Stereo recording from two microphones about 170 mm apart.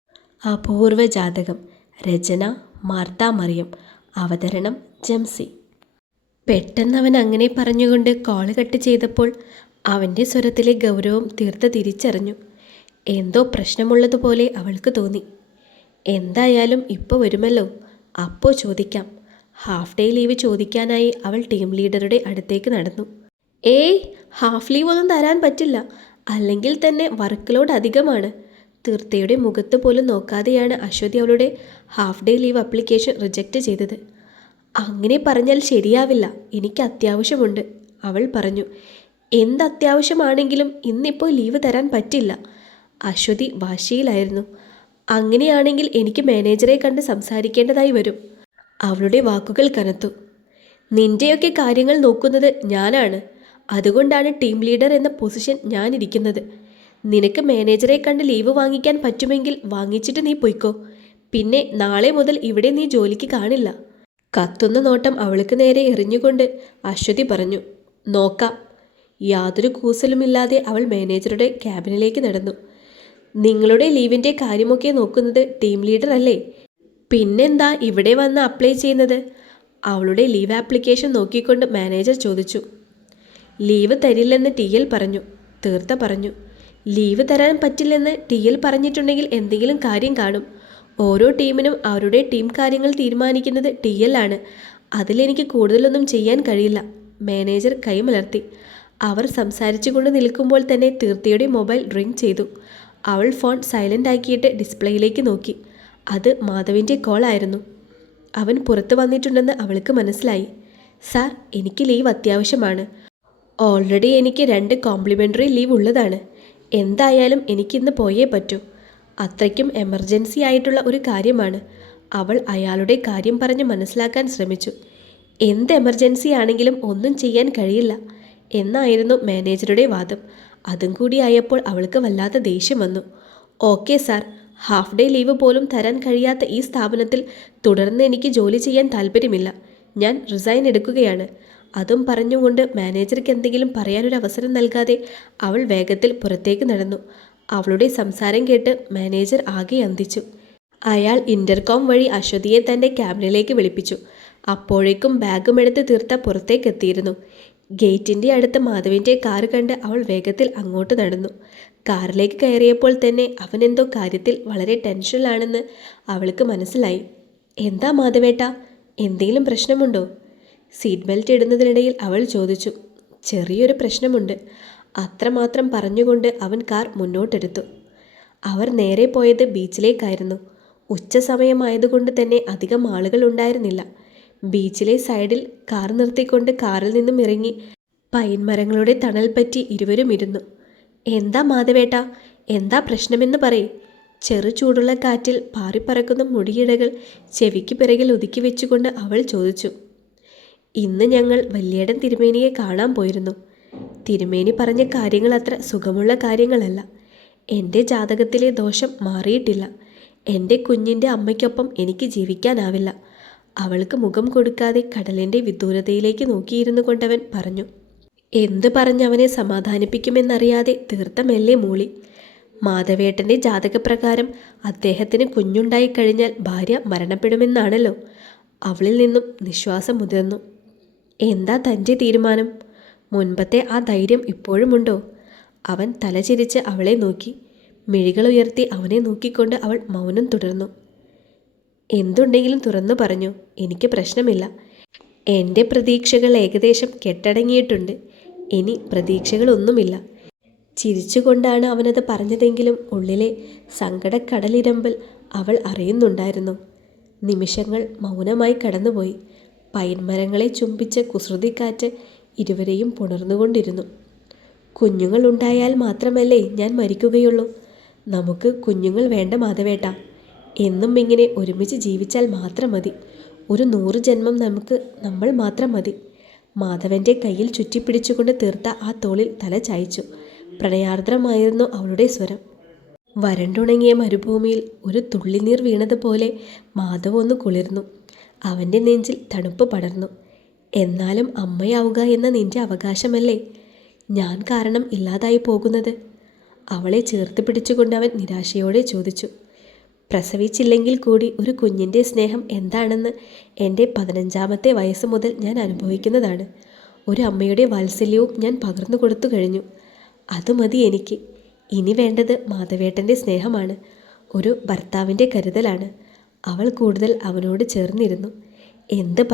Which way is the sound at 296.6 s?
35° left (ahead or behind).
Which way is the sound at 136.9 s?
45° left (ahead or behind).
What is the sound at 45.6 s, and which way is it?
A woman's voice, 45° left (ahead or behind).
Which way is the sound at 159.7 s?
45° left (ahead or behind).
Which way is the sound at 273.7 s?
35° left (ahead or behind).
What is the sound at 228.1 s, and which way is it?
A woman's voice, 45° left (ahead or behind).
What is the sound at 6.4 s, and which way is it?
A woman's voice, 50° left (ahead or behind).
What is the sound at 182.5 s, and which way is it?
A woman's voice, 40° left (ahead or behind).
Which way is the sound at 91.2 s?
45° left (ahead or behind).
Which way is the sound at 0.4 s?
35° left (ahead or behind).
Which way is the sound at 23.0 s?
50° left (ahead or behind).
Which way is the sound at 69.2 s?
35° left (ahead or behind).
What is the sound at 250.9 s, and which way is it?
A woman's voice, 40° left (ahead or behind).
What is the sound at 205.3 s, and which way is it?
A woman's voice, 45° left (ahead or behind).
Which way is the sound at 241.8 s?
45° left (ahead or behind).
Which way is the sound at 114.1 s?
45° left (ahead or behind).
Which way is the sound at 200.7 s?
45° left (ahead or behind).